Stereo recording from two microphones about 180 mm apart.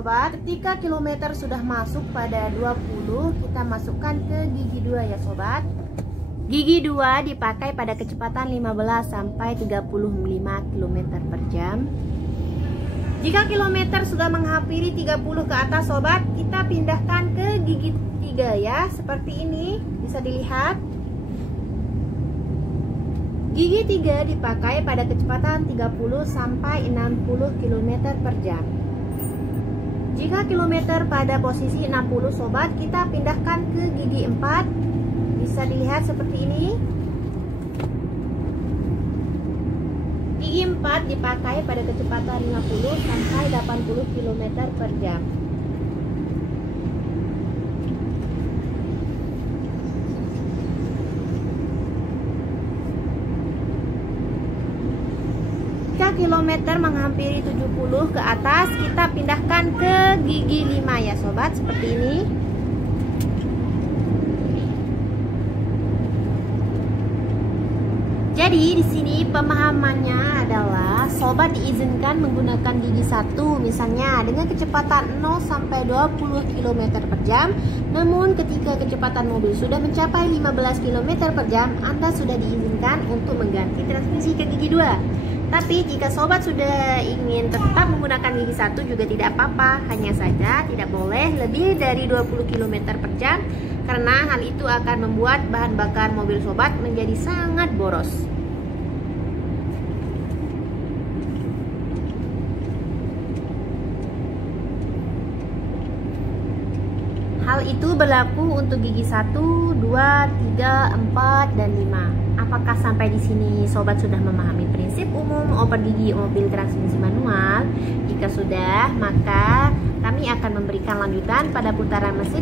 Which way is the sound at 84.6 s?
15° right (ahead or behind).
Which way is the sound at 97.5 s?
10° right (ahead or behind).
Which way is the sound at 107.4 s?
15° right (ahead or behind).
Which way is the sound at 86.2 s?
15° right (ahead or behind).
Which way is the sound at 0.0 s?
15° right (ahead or behind).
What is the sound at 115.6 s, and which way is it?
A woman's voice, 10° right (ahead or behind).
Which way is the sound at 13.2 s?
10° right (ahead or behind).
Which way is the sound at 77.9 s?
25° right (ahead or behind).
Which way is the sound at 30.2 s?
15° right (ahead or behind).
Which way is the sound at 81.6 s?
20° right (ahead or behind).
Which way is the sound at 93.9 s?
5° right (ahead or behind).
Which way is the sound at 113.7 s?
10° right (ahead or behind).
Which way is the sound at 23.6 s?
20° right (ahead or behind).